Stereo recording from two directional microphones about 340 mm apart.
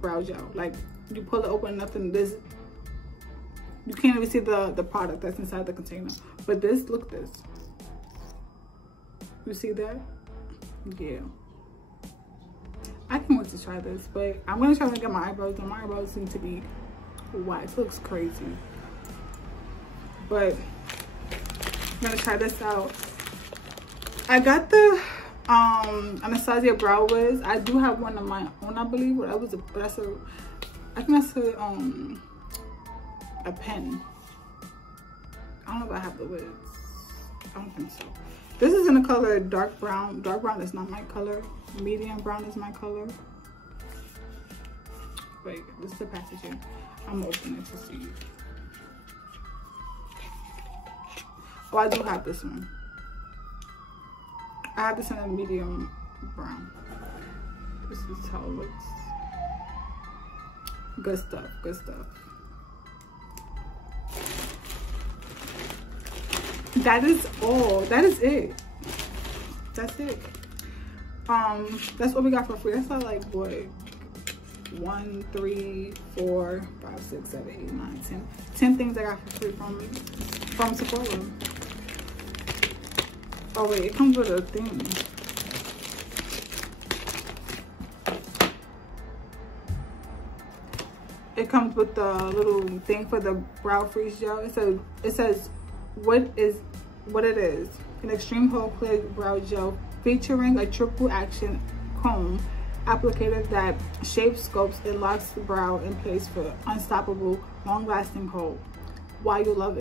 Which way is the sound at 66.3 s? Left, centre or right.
Centre.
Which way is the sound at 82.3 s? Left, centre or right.
Centre.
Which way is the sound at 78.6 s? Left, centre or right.
Centre.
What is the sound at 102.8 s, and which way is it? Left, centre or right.
Speech, centre.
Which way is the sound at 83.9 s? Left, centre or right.
Centre.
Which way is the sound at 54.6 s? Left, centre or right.
Centre.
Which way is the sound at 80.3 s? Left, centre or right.
Centre.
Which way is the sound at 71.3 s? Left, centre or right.
Centre.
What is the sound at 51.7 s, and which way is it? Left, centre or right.
Speech, centre.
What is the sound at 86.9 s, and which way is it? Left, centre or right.
Crumpling, centre.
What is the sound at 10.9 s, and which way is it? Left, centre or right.
A woman's voice, centre.